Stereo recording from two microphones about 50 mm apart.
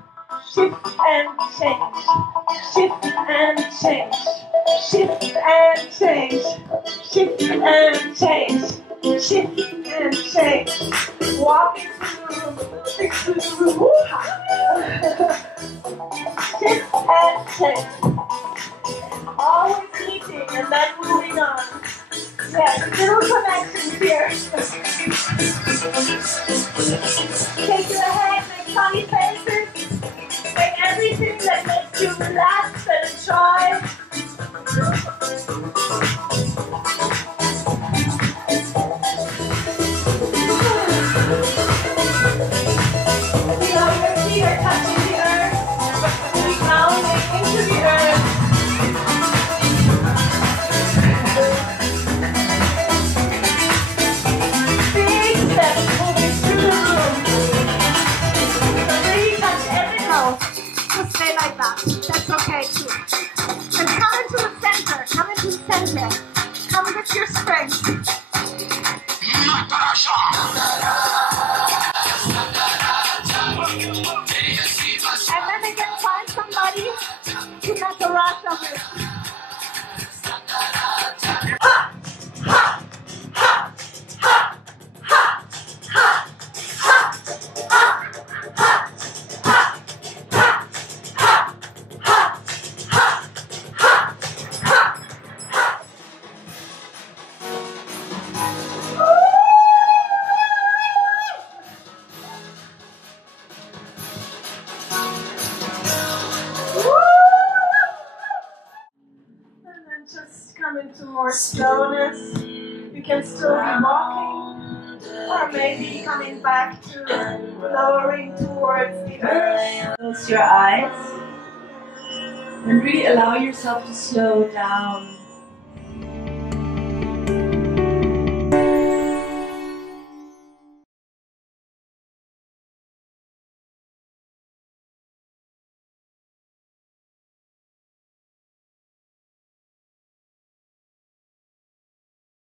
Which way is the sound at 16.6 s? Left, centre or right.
Centre.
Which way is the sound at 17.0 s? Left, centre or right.
Centre.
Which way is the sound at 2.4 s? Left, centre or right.
Centre.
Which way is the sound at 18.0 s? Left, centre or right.
Centre.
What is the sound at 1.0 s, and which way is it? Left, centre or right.
Music, centre.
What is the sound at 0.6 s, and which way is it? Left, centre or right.
Music, centre.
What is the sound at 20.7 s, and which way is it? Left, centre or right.
Music, left.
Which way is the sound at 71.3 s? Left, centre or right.
Right.